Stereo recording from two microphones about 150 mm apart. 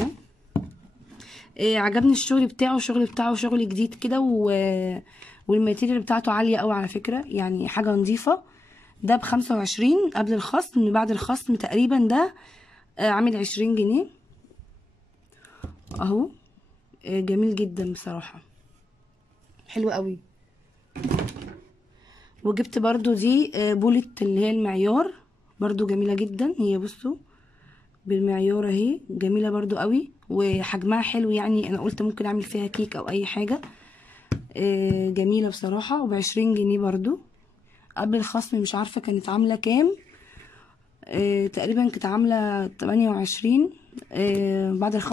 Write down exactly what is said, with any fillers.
آه عجبني الشغل بتاعه، الشغل بتاعه شغل جديد كده، والماتيريال بتاعته عاليه قوي على فكره، يعني حاجه نظيفه. ده بخمسة وعشرين قبل الخصم، بعد الخصم تقريبا ده آه عامل عشرين جنيه اهو. آه جميل جدا بصراحه، حلو قوي. وجبت برضو دي آه بولت اللي هي المعيار، برضو جميله جدا. هي بصوا بالمعيار اهي، جميله برضو قوي وحجمها حلو، يعني انا قلت ممكن اعمل فيها كيك او اي حاجه. آه جميله بصراحه، وبعشرين جنيه برضو قبل الخصم. مش عارفه كانت عامله كام، آه تقريبا كانت عامله تمانية وعشرين، آه بعد الخصم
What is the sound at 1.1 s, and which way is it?
Speech, centre (ahead or behind).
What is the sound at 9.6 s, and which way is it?
Speech, centre (ahead or behind).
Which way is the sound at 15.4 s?
15° left (ahead or behind).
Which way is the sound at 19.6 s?
Centre (ahead or behind).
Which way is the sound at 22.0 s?
25° right (ahead or behind).